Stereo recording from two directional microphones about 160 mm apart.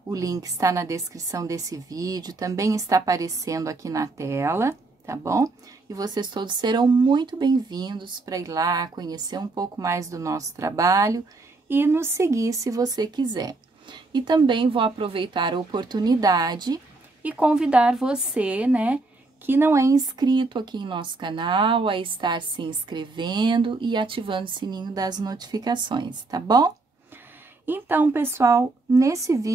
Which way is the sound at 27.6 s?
10° right (ahead or behind).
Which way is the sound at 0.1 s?
20° right (ahead or behind).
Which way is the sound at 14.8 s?
35° right (ahead or behind).